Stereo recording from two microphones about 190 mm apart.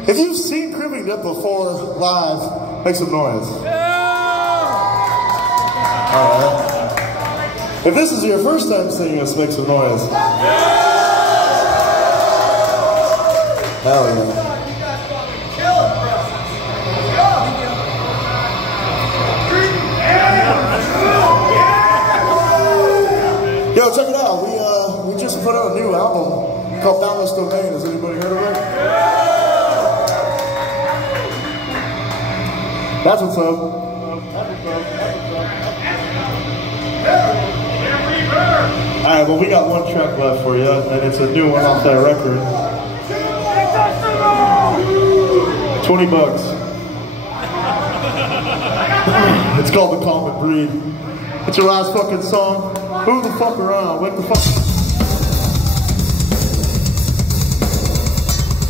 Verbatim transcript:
If you've seen Creeping Death before live, make some noise. Yeah! Alright. If this is your first time seeing us, make some noise. Yeah! Hell yeah. Yo, check it out. We uh we just put out a new album called Boundless Domain. Has anybody heard of it? That's what's up. Alright, well we got one track left for you, and it's a new one off that record. Twenty bucks. It's called The Common Breed. It's your last fucking song. Move the fuck around. Wake the fuck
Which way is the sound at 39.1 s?
35° left (ahead or behind).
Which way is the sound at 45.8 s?
35° left (ahead or behind).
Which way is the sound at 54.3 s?
35° left (ahead or behind).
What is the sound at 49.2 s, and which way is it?
A man's voice, 35° left (ahead or behind).